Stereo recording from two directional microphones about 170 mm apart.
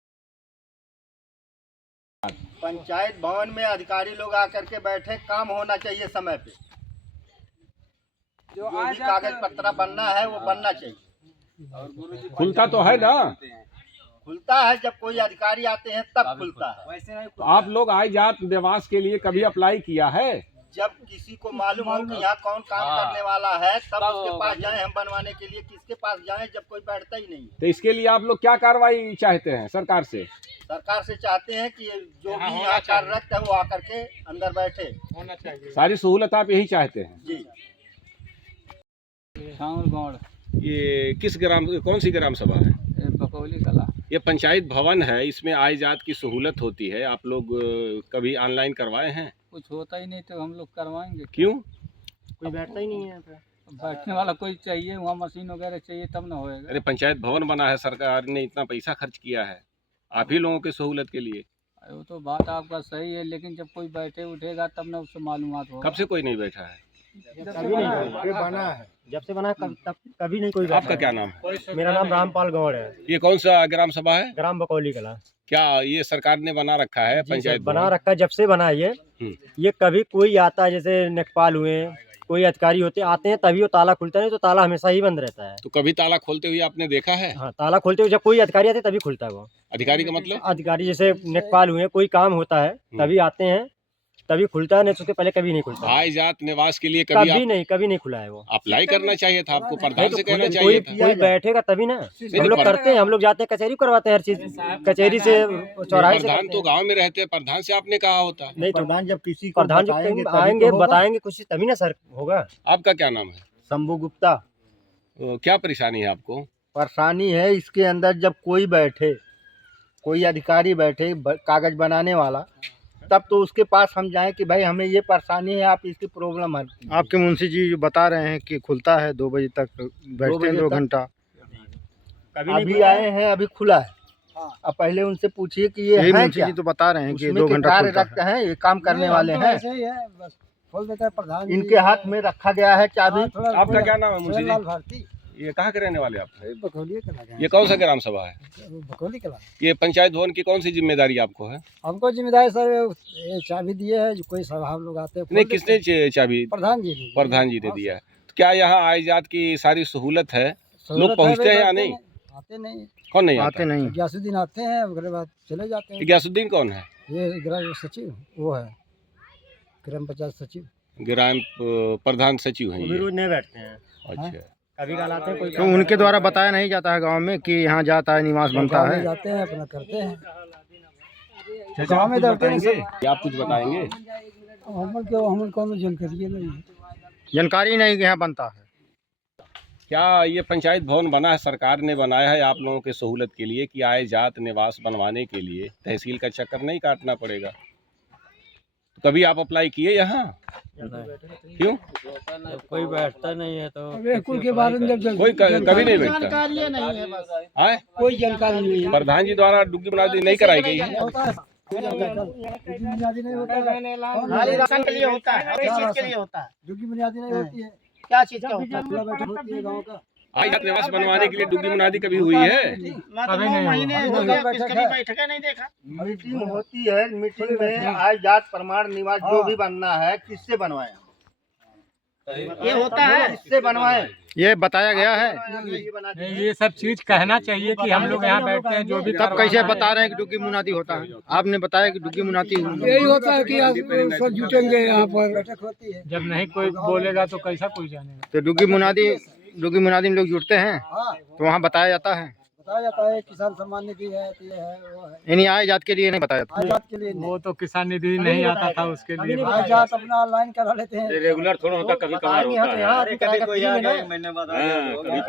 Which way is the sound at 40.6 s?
90° right.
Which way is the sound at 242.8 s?
70° right (ahead or behind).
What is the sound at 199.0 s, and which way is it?
Speech, 90° right.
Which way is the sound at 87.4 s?
35° right (ahead or behind).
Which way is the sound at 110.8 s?
35° right (ahead or behind).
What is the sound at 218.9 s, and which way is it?
Speech, 10° left (ahead or behind).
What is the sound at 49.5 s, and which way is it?
Speech, 25° right (ahead or behind).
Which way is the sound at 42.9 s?
30° right (ahead or behind).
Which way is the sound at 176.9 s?
10° right (ahead or behind).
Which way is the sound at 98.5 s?
65° right (ahead or behind).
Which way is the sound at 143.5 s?
90° right.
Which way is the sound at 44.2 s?
90° right.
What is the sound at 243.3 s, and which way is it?
Speech, 75° right (ahead or behind).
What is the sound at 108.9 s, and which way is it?
Speech, 20° left (ahead or behind).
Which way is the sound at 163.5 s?
15° right (ahead or behind).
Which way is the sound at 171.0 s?
70° right (ahead or behind).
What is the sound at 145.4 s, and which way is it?
Speech, 90° right.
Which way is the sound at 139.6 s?
40° right (ahead or behind).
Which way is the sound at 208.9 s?
90° right.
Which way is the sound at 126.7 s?
5° right (ahead or behind).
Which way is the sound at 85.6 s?
65° right (ahead or behind).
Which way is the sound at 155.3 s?
90° right.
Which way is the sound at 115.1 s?
90° right.